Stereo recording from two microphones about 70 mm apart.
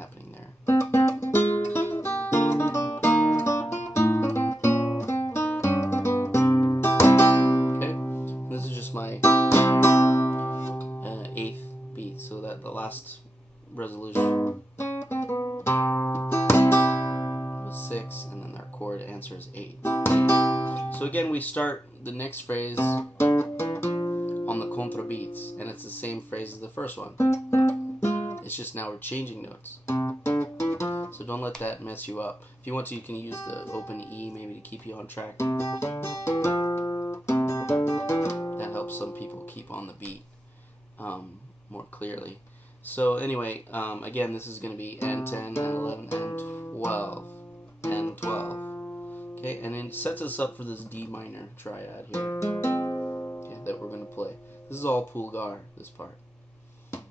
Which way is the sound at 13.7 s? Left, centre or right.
Left.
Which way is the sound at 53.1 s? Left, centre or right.
Left.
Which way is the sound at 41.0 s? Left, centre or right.
Left.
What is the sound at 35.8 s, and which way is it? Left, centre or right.
Music, left.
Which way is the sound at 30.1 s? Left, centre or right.
Left.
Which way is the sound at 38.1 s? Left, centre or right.
Left.